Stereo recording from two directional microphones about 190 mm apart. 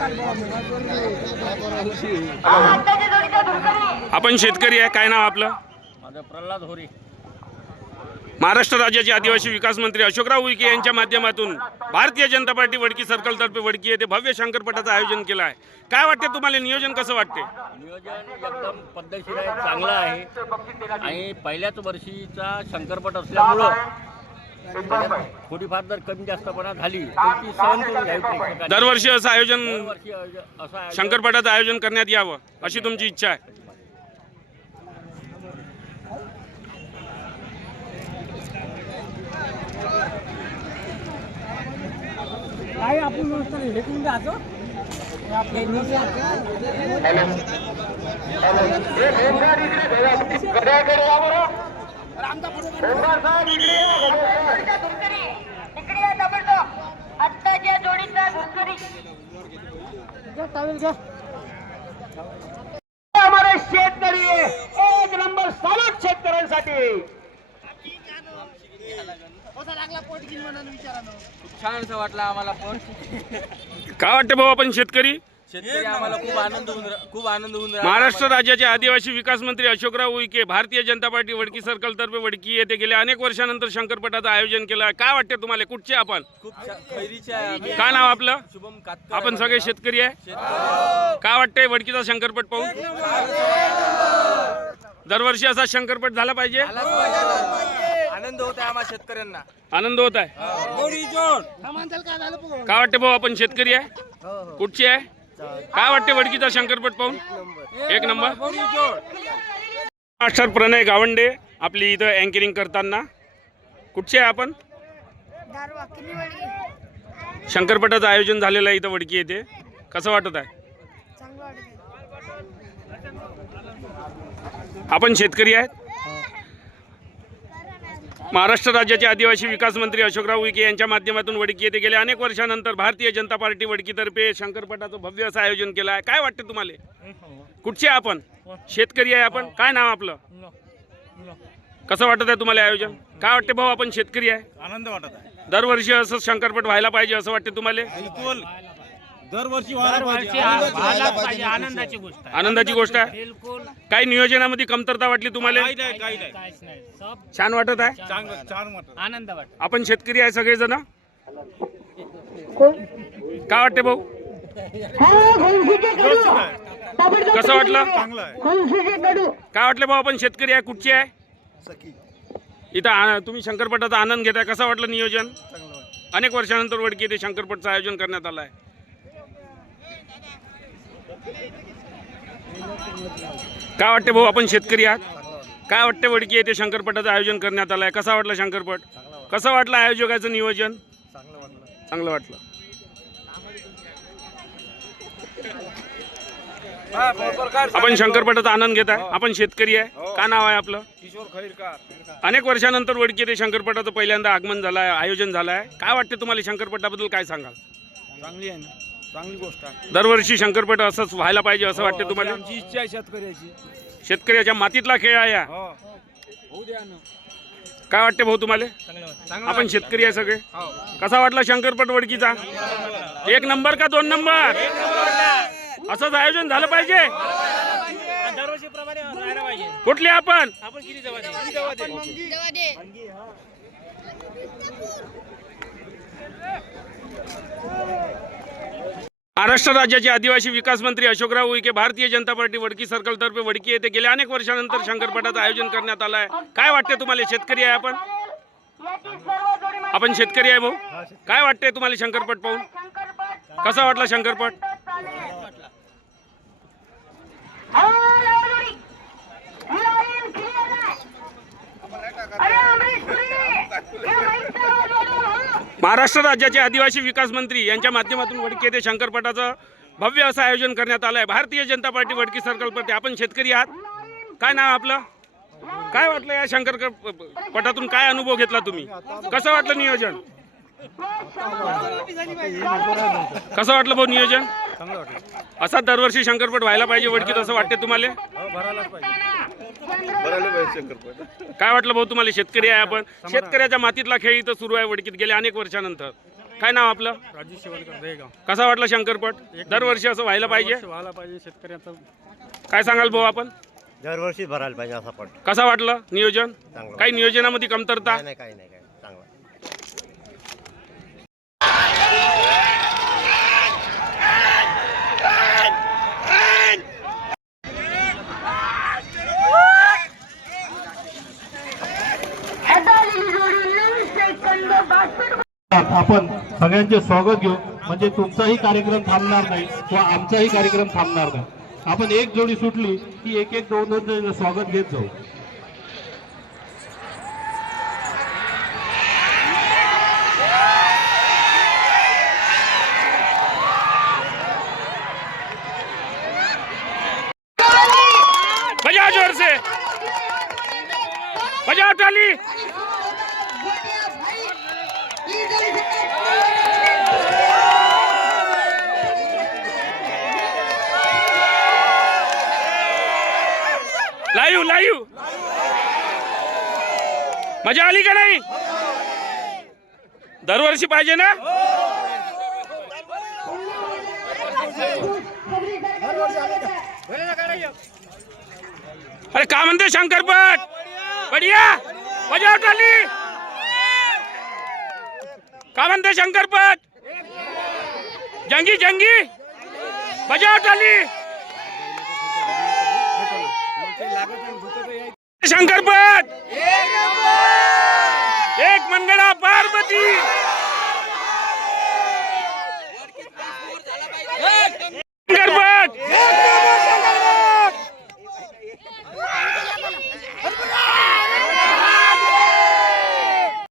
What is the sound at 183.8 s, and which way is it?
Speech, 10° left (ahead or behind).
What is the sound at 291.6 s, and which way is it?
Speech, 5° left (ahead or behind).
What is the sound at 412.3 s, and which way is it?
Crowd, 25° right (ahead or behind).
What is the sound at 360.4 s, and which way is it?
Run, 20° left (ahead or behind).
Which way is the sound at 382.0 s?
15° right (ahead or behind).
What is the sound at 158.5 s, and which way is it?
A man's voice, 15° right (ahead or behind).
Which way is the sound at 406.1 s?
30° left (ahead or behind).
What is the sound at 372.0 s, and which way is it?
Crowd, 50° left (ahead or behind).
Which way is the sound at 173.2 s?
20° left (ahead or behind).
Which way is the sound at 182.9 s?
25° left (ahead or behind).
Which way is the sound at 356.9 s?
5° right (ahead or behind).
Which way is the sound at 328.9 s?
50° left (ahead or behind).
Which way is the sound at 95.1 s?
5° left (ahead or behind).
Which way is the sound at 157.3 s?
15° left (ahead or behind).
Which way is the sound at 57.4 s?
20° left (ahead or behind).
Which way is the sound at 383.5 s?
5° left (ahead or behind).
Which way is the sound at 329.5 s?
55° left (ahead or behind).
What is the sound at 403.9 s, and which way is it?
Chatter, 50° left (ahead or behind).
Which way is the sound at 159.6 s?
15° left (ahead or behind).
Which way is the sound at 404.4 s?
35° left (ahead or behind).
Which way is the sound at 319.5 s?
5° right (ahead or behind).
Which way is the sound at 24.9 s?
15° left (ahead or behind).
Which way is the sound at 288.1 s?
30° left (ahead or behind).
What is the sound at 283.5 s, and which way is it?
Speech, 5° left (ahead or behind).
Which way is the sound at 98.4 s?
15° left (ahead or behind).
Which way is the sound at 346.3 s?
55° right (ahead or behind).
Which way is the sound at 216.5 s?
45° right (ahead or behind).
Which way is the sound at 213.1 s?
20° right (ahead or behind).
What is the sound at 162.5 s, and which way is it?
Speech, 45° right (ahead or behind).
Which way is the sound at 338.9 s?
50° left (ahead or behind).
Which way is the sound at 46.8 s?
65° left (ahead or behind).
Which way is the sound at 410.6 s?
15° left (ahead or behind).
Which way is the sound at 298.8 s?
5° left (ahead or behind).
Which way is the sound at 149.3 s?
25° right (ahead or behind).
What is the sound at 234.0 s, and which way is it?
Speech, 55° right (ahead or behind).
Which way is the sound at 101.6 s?
35° right (ahead or behind).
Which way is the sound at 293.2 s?
15° left (ahead or behind).